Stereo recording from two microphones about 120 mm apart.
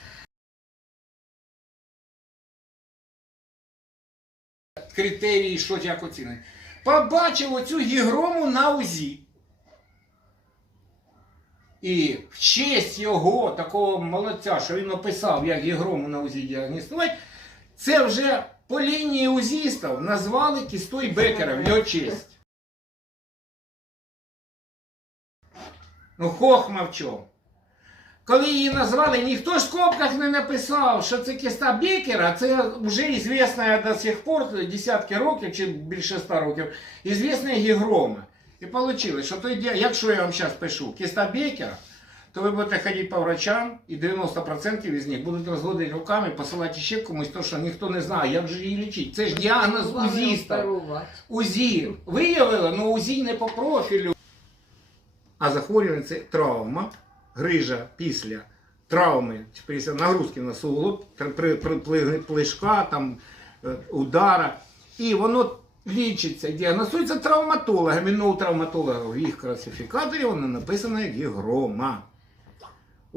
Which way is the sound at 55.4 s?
20° right (ahead or behind).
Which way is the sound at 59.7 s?
15° right (ahead or behind).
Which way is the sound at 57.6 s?
15° right (ahead or behind).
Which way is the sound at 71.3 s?
Centre (ahead or behind).